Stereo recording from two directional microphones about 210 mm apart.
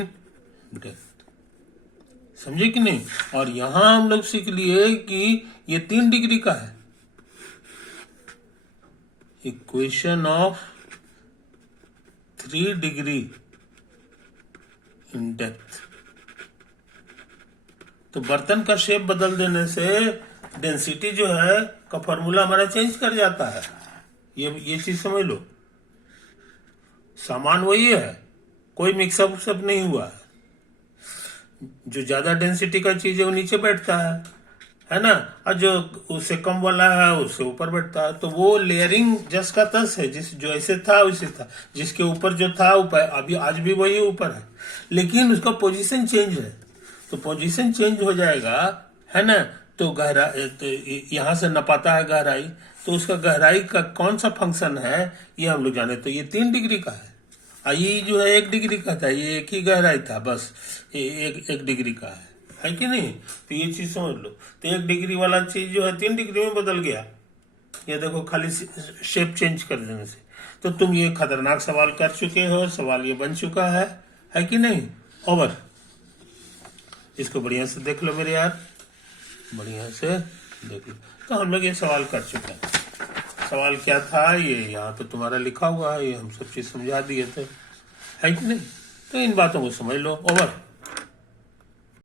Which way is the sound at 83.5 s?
20° left (ahead or behind).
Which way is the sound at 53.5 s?
25° left (ahead or behind).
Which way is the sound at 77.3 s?
20° left (ahead or behind).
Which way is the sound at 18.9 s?
25° left (ahead or behind).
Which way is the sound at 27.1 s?
15° left (ahead or behind).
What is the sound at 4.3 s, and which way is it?
Speech, 25° left (ahead or behind).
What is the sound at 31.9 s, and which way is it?
A man's voice, 15° left (ahead or behind).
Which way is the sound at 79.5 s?
20° left (ahead or behind).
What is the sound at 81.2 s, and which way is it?
Speech, 25° left (ahead or behind).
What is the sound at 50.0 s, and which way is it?
A man's voice, 20° left (ahead or behind).